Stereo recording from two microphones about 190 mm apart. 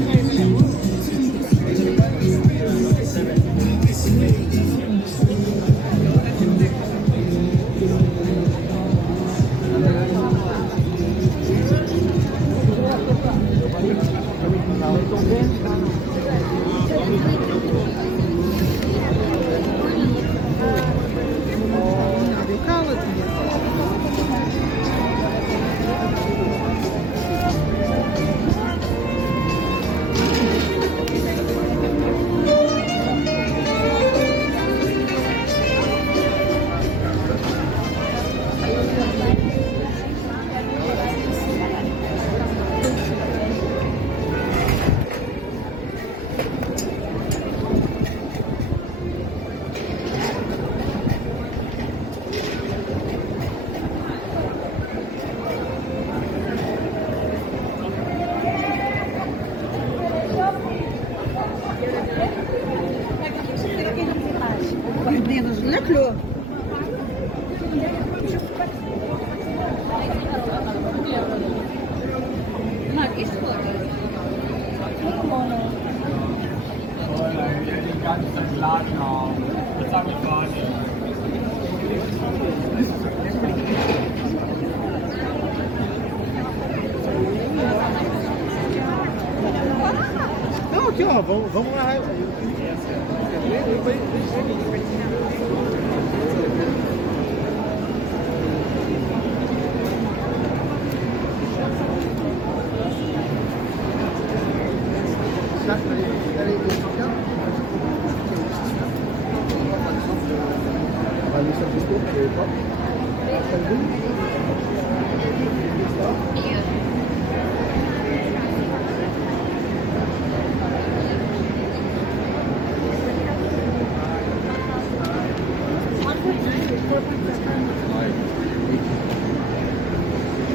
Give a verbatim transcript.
ناكلو Não, aqui ó, vamos, vamos lá.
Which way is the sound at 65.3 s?
55° left (ahead or behind).